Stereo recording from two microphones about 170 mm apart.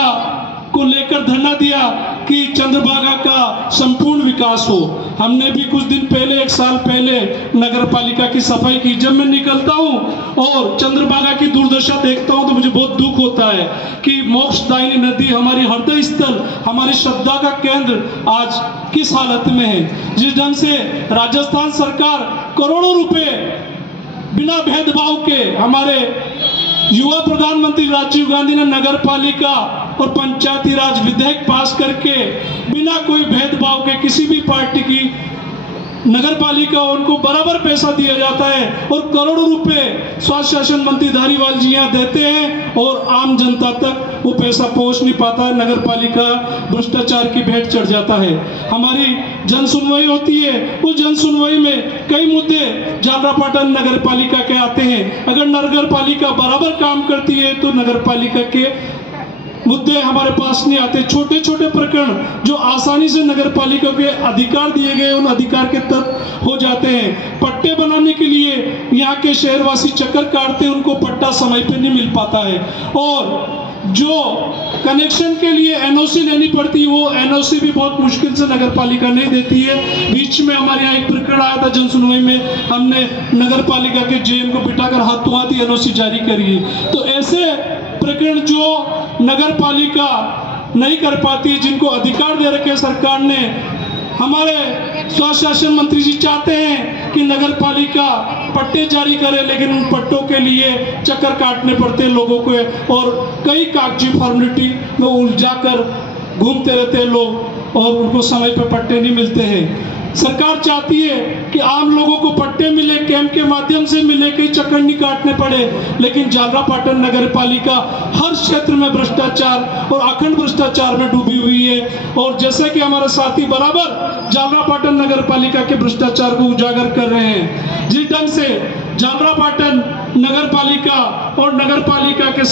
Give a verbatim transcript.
को लेकर धरना दिया कि चंद्रभागा का संपूर्ण विकास हो। हमने भी कुछ दिन पहले, एक साल पहले नगर पालिका की सफाई की। जब मैं निकलता हूं और चंद्रभागा की दुर्दशा देखता हूं तो मुझे बहुत दुख होता है कि मोक्षदायिनी नदी, हमारी हृदय स्थल, हमारी श्रद्धा का केंद्र आज किस हालत में है। जिस ढंग से राजस्थान सरकार करोड़ों रुपए बिना भेदभाव के हमारे युवा प्रधानमंत्री राजीव गांधी ने नगर पालिका और पंचायती राज विधेयक पास करके बिना कोई भेदभाव के किसी भी पार्टी की नगर पालिका उनको बराबर पैसा दिया जाता है और करोड़ों रुपए स्वास्थ्य शासन मंत्री धारीवाल जी यहाँ देते हैं और आम जनता तक वो पैसा पहुंच नहीं पाता है। नगर पालिका भ्रष्टाचार की भेंट चढ़ जाता है। हमारी जन सुनवाई होती है, उस जन सुनवाई में कई मुद्दे झालरापाटन नगर पालिका के आते हैं। अगर नगर पालिका बराबर काम करती है तो नगर पालिका के मुद्दे हमारे पास नहीं आते। छोटे छोटे प्रकरण जो आसानी से नगर पालिका के अधिकार दिए गए उन अधिकार के तक हो जाते हैं। पट्टे बनाने के लिए यहाँ के शहरवासी चक्कर काटते हैं, उनको पट्टा समय पे नहीं मिल पाता है और जो कनेक्शन के लिए एनओसी लेनी पड़ती है वो एनओसी भी बहुत मुश्किल से नगर पालिका नहीं देती है। बीच में हमारे यहाँ एक प्रकरण आया था जन सुनवाई में, हमने नगर पालिका के जेएम को बिठाकर हाथों हाथ ही एनओसी जारी करी। तो ऐसे प्रकरण जो नगर पालिका नहीं कर पाती, जिनको अधिकार दे रखे सरकार ने, हमारे स्वास्थ्य शासन मंत्री जी चाहते हैं कि नगर पालिका पट्टे जारी करे, लेकिन उन पट्टों के लिए चक्कर काटने पड़ते हैं लोगों को और कई कागजी फॉर्मेलिटी में उलझाकर घूमते रहते हैं लोग और उनको समय पर पट्टे नहीं मिलते हैं। सरकार चाहती है कि आम लोगों को पट्टे मिले, कैंप के माध्यम से मिले, कई चक्कर नहीं काटने पड़े, लेकिन झालरापाटन नगर पालिका हर क्षेत्र में भ्रष्टाचार और अखंड भ्रष्टाचार में डूबी हुई है। और जैसे कि हमारे साथी बराबर झालरापाटन नगर पालिका के भ्रष्टाचार को उजागर कर रहे हैं, जिस ढंग से झालरापाटन नगर पालिका और नगर पालिका के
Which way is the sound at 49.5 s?
50° left (ahead or behind).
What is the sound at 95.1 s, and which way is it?
A man's voice, 50° left (ahead or behind).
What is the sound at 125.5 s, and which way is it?
Speech, 65° left (ahead or behind).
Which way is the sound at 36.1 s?
50° left (ahead or behind).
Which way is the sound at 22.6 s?
50° left (ahead or behind).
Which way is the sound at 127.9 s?
50° left (ahead or behind).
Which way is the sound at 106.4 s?
50° left (ahead or behind).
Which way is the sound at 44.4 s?
50° left (ahead or behind).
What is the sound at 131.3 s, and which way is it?
Speech, 60° left (ahead or behind).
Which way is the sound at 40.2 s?
50° left (ahead or behind).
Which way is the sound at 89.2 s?
45° left (ahead or behind).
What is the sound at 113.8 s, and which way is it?
A man's voice, 50° left (ahead or behind).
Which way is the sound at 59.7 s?
50° left (ahead or behind).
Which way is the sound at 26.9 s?
45° left (ahead or behind).